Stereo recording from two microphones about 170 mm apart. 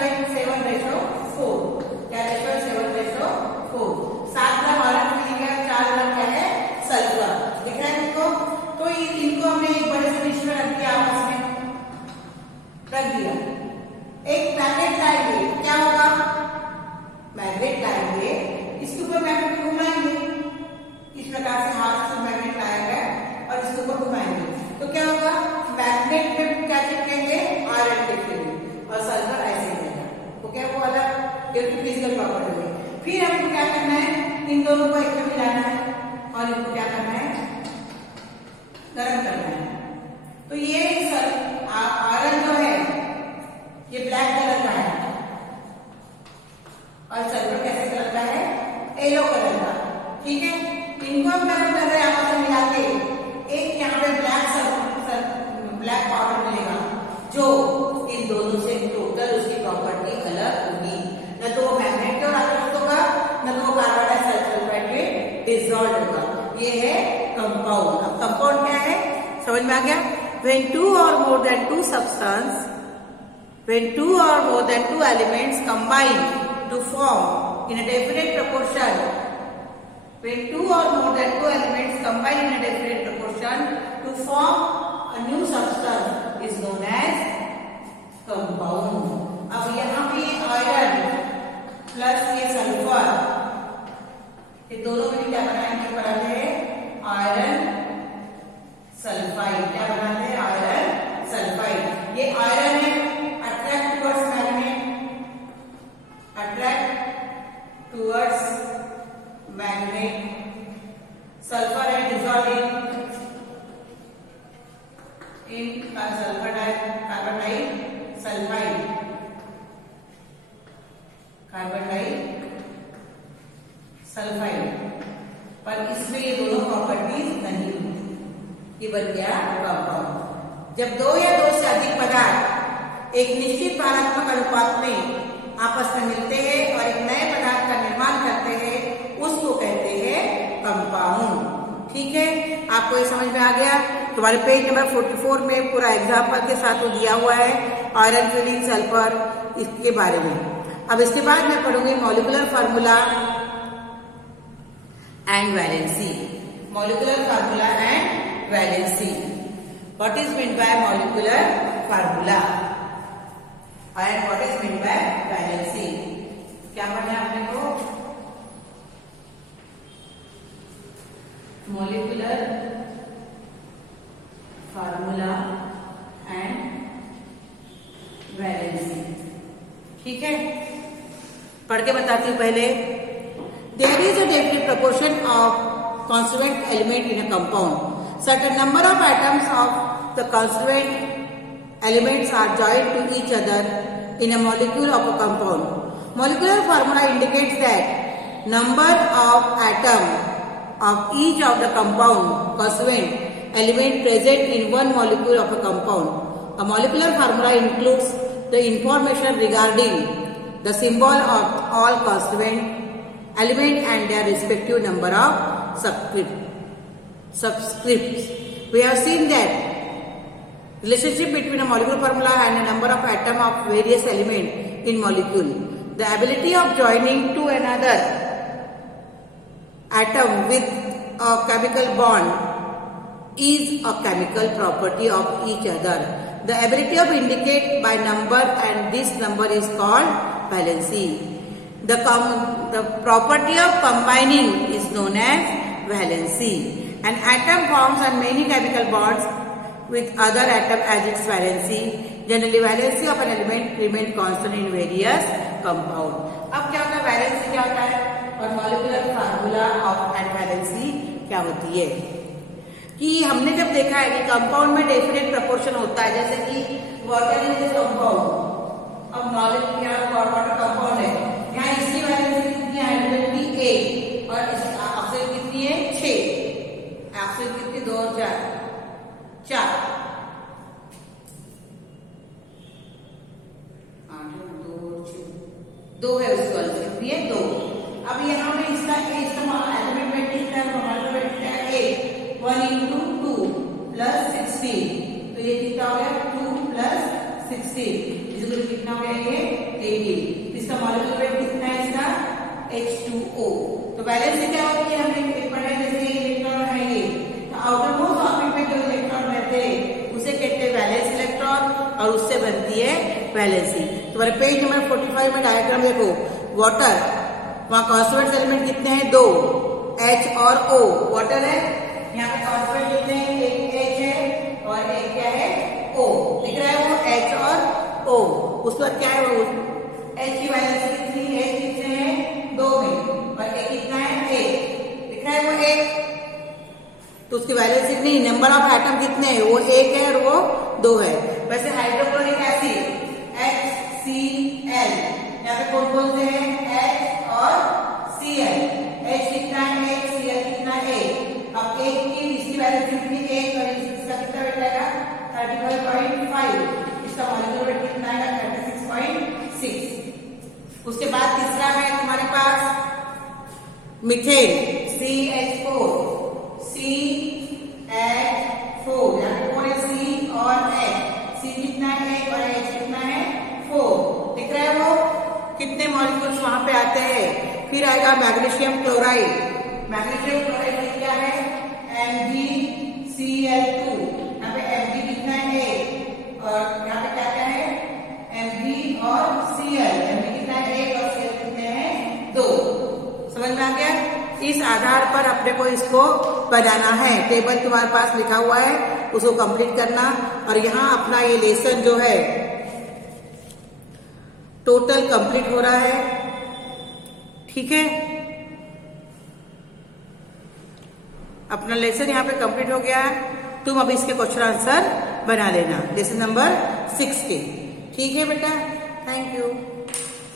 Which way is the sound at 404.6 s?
20° left (ahead or behind).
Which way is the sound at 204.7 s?
35° left (ahead or behind).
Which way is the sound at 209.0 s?
25° left (ahead or behind).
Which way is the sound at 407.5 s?
5° left (ahead or behind).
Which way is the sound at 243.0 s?
Centre (ahead or behind).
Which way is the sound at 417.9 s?
20° left (ahead or behind).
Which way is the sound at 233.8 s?
20° left (ahead or behind).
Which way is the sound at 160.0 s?
40° right (ahead or behind).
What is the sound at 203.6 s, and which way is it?
A woman's voice, 20° left (ahead or behind).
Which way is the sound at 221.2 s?
20° left (ahead or behind).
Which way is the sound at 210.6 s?
20° left (ahead or behind).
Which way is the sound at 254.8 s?
Centre (ahead or behind).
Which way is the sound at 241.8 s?
20° left (ahead or behind).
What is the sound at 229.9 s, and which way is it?
A man's voice, 20° left (ahead or behind).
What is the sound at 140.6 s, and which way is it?
A woman's voice, 20° left (ahead or behind).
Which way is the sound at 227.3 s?
Centre (ahead or behind).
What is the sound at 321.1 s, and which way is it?
Speech, centre (ahead or behind).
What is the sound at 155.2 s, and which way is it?
A woman's voice, 5° left (ahead or behind).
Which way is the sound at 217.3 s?
20° left (ahead or behind).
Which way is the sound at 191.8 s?
20° left (ahead or behind).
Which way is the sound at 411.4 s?
5° left (ahead or behind).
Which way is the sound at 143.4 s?
20° left (ahead or behind).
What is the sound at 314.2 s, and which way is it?
A man's voice, 20° left (ahead or behind).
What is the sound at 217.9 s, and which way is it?
A woman's voice, centre (ahead or behind).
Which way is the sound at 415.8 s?
20° left (ahead or behind).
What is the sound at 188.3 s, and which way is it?
A woman's voice, 20° left (ahead or behind).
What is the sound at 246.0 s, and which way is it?
A woman's voice, 15° left (ahead or behind).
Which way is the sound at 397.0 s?
20° left (ahead or behind).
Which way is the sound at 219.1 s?
20° left (ahead or behind).